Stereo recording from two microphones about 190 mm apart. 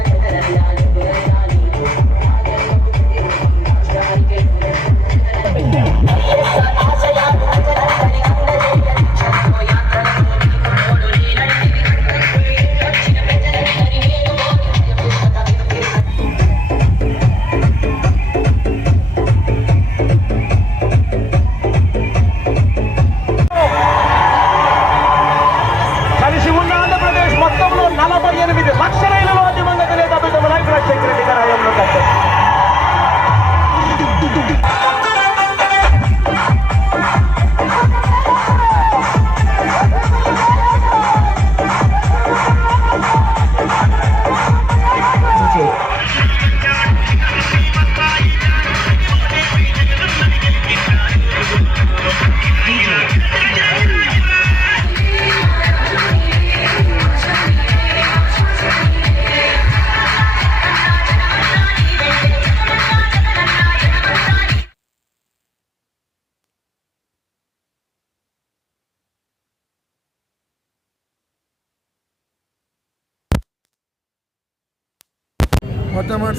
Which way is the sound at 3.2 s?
40° left (ahead or behind).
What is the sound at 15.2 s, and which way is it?
Music, 20° right (ahead or behind).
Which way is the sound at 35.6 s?
5° left (ahead or behind).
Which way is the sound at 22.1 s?
55° left (ahead or behind).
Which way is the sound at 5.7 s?
30° right (ahead or behind).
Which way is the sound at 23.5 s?
Centre (ahead or behind).